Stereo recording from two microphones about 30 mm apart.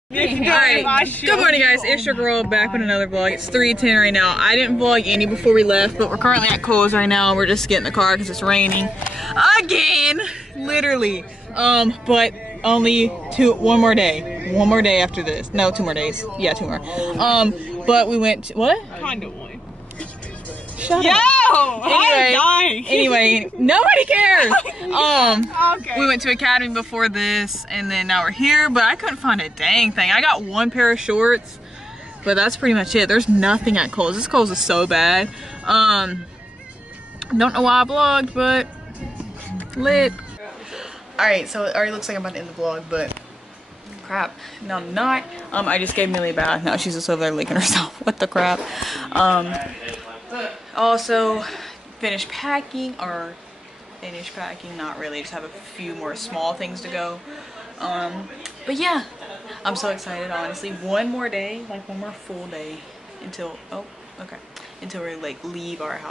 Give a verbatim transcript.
Alright, good morning guys, it's your girl back with another vlog. It's three ten right now. I didn't vlog any before we left, but we're currently at Kohl's right now. We're just getting in the car because it's raining again, literally. Um, but only two, one more day. One more day after this. No, two more days. Yeah, two more. Um, but we went to, what? Kind of one. Shut Yo, up. Anyway, I'm anyway, nobody cares. Um, okay. We went to Academy before this, and then now we're here. But I couldn't find a dang thing. I got one pair of shorts, but that's pretty much it. There's nothing at Kohl's. This Kohl's is so bad. Um, don't know why I vlogged, but lit. All right, so it already looks like I'm about to end the vlog, but crap, no, I'm not. Um, I just gave Millie a bath. Now she's just over there licking herself. What the crap? Um. Also finished packing, or finished packing, not really, just have a few more small things to go. Um, but yeah, I'm so excited, honestly. One more day, like one more full day until, oh, okay, until we like leave our house.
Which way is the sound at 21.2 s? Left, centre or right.
Left.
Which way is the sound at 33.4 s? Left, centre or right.
Right.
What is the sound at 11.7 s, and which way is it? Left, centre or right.
A man's voice, centre.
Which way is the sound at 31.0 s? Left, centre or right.
Right.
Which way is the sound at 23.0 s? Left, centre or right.
Right.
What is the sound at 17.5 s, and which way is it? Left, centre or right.
A man's voice, right.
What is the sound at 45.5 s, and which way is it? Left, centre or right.
Speech, left.